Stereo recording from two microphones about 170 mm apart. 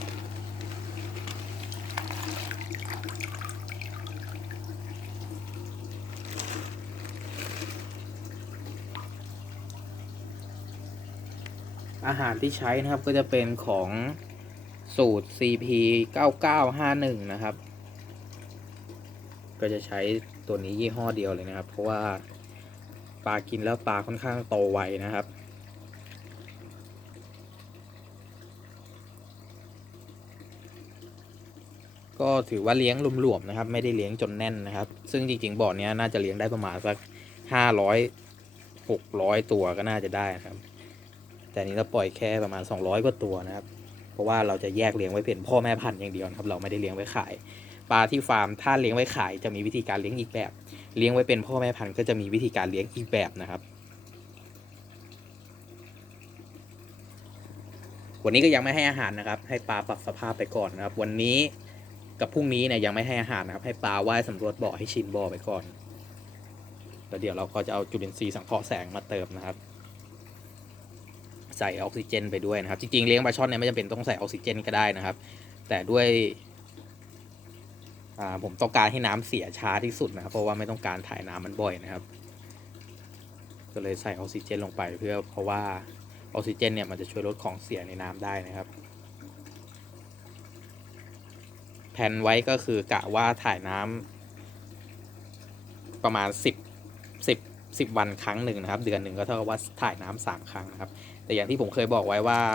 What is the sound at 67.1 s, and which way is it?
Speech, 5° right (ahead or behind).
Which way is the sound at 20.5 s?
5° right (ahead or behind).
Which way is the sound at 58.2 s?
5° right (ahead or behind).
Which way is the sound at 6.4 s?
45° right (ahead or behind).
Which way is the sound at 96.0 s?
5° right (ahead or behind).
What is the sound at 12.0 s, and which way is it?
Speech, 15° right (ahead or behind).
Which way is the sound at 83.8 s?
5° right (ahead or behind).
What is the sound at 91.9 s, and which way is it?
Speech, 5° right (ahead or behind).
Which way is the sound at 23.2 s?
5° right (ahead or behind).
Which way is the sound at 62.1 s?
5° right (ahead or behind).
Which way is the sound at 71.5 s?
5° right (ahead or behind).